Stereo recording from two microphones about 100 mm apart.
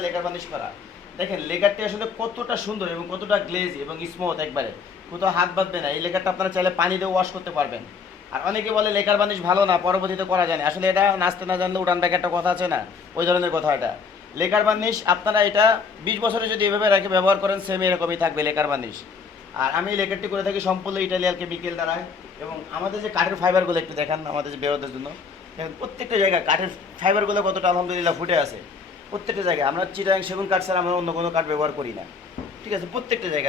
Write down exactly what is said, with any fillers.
Lacquer varnish করা। দেখেন লেকারটি আসলে কতটা সুন্দর এবং কতটা গ্লেজ এবং স্মুথ, একবারে কোথাও হাত বাঁধবে না। এই লেকারটা আপনারা চাইলে পানি দিয়ে ওয়াশ করতে পারবেন। আর অনেকে বলে লেকার বার্নিশ ভালো না, পরবর্তীতে করা যায় না। আসলে এটা নাচতে না জানলে উড়ান ব্যাগ একটা কথা আছে না, ওই ধরনের কথা এটা। লেকার বার্নিশ আপনারা এটা বিশ বছরে যদি এভাবে রেখে ব্যবহার করেন সেম এরকমই থাকবে লেকার বার্নিশ। আর আমি এই লেকারটি করে থাকি সম্পূর্ণ ইটালিয়ান কেমিক্যাল দ্বারা। এবং আমাদের যে কাঠের ফাইবারগুলো একটু দেখান আমাদের যে বেরোদের জন্য, প্রত্যেকটা জায়গায় কাঠের ফাইবারগুলো কতটা আলহামদুলিল্লাহ ফুটে আছে। প্রত্যেকটা জায়গায় আমরা চিটাগাং সেগুন কাঠ ছাড়া আমরা অন্য কোনো কাঠ ব্যবহার করি না, ঠিক আছে, প্রত্যেকটা জায়গায়।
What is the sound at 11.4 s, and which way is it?
A man's voice, 45° right (ahead or behind).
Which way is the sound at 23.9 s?
85° right.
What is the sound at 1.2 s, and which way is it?
A man's voice, 20° right (ahead or behind).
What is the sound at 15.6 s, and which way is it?
A man's voice, 55° right (ahead or behind).